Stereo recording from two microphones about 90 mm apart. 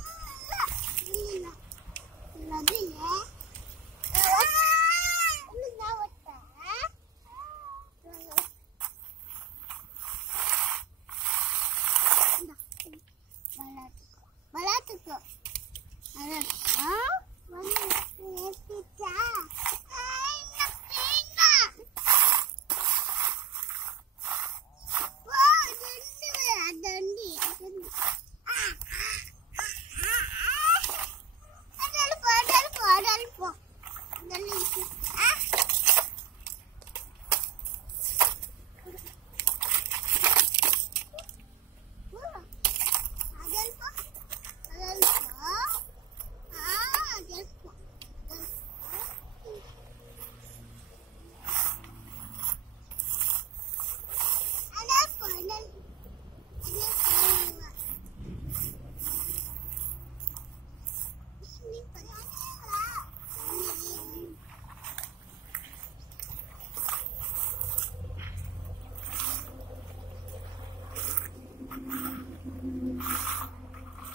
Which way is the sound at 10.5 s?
15° right (ahead or behind).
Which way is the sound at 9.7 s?
15° right (ahead or behind).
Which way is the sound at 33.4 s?
25° right (ahead or behind).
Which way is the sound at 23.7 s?
35° right (ahead or behind).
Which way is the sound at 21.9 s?
45° right (ahead or behind).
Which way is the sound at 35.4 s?
25° right (ahead or behind).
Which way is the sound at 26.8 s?
15° right (ahead or behind).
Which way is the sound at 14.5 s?
15° right (ahead or behind).